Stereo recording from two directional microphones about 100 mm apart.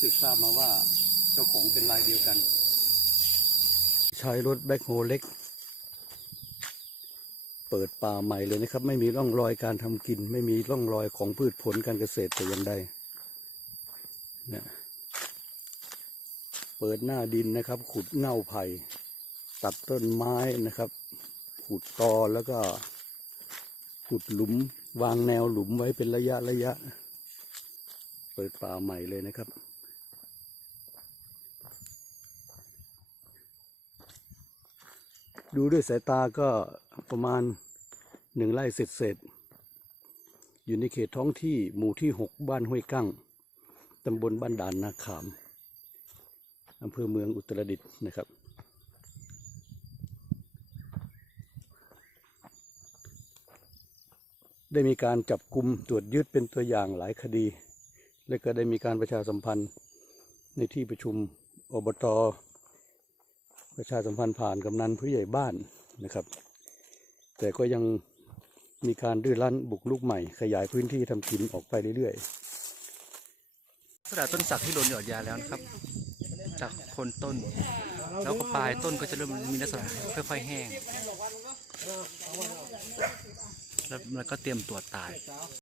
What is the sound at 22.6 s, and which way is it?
Speech, 10° left (ahead or behind).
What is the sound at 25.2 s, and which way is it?
Speech, 40° left (ahead or behind).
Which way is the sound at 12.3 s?
Centre (ahead or behind).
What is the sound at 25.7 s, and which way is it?
Speech, 55° left (ahead or behind).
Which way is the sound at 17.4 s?
10° left (ahead or behind).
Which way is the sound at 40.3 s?
20° left (ahead or behind).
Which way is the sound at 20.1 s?
35° left (ahead or behind).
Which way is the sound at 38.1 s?
20° left (ahead or behind).